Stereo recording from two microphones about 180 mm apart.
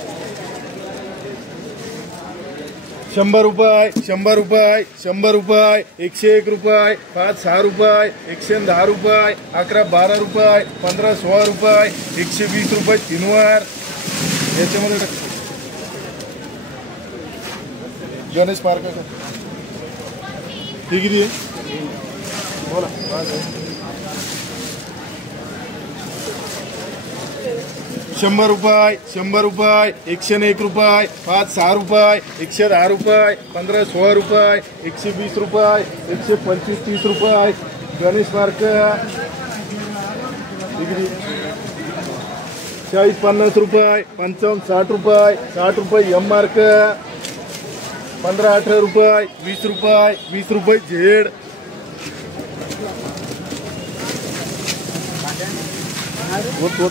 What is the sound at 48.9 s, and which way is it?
Speech, 55° right (ahead or behind).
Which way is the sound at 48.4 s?
30° right (ahead or behind).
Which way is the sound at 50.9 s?
60° right (ahead or behind).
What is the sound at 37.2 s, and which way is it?
Speech, 40° right (ahead or behind).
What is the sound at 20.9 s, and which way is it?
Speech, 35° right (ahead or behind).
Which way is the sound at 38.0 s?
30° right (ahead or behind).